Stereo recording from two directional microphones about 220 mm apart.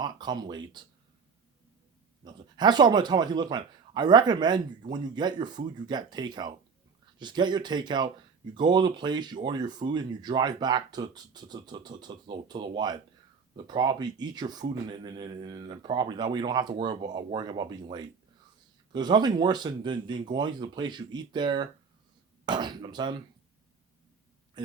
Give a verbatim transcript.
not come late. That's what I'm going to tell my team. Look, man, I recommend when you get your food, you get takeout. Just get your takeout. You go to the place, you order your food, and you drive back to to to to to, to, to, to the wide. The property, eat your food in in, in, in the property. That way you don't have to worry about worrying about being late. There's nothing worse than, than, than going to the place you eat there. You know what I'm saying?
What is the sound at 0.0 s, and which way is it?
Speech, 20° right (ahead or behind).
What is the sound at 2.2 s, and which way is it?
Speech, 20° right (ahead or behind).